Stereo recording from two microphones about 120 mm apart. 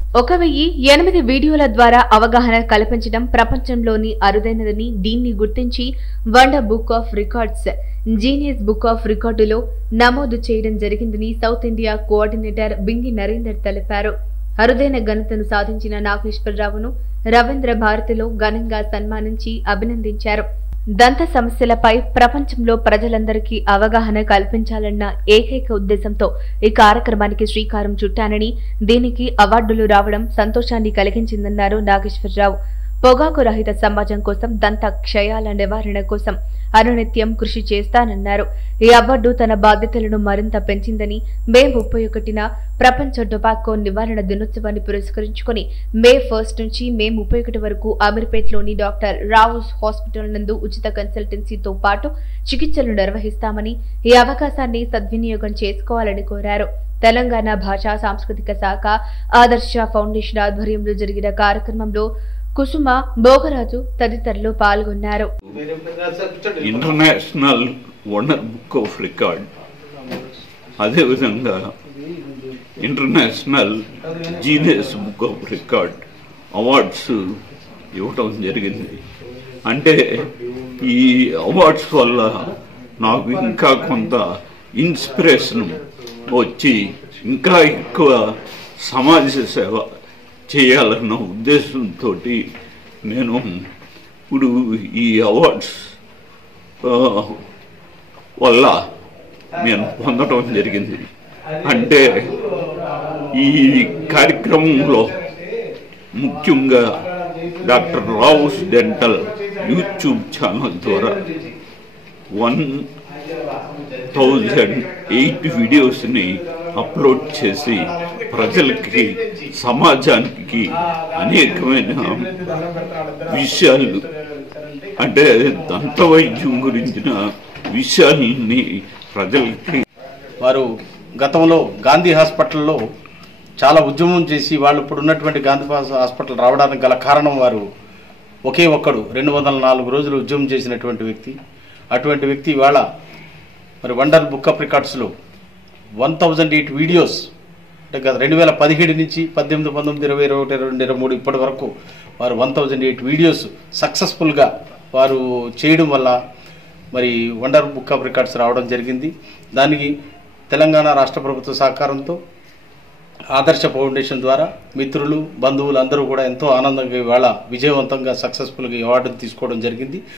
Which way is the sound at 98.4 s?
25° right (ahead or behind).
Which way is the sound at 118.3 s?
25° right (ahead or behind).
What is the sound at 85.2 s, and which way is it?
Speech, 25° right (ahead or behind).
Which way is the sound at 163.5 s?
25° right (ahead or behind).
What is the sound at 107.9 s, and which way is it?
A man's voice, 20° right (ahead or behind).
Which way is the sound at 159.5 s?
30° right (ahead or behind).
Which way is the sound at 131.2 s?
20° right (ahead or behind).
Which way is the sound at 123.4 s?
25° right (ahead or behind).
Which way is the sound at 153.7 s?
15° right (ahead or behind).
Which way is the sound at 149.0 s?
20° right (ahead or behind).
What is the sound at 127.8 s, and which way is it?
A man's voice, 25° right (ahead or behind).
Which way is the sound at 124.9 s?
25° right (ahead or behind).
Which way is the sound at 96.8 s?
20° right (ahead or behind).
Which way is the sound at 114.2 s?
20° right (ahead or behind).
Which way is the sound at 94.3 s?
25° right (ahead or behind).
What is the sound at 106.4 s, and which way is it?
A man's voice, 20° right (ahead or behind).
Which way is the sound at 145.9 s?
25° right (ahead or behind).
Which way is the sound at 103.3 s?
15° right (ahead or behind).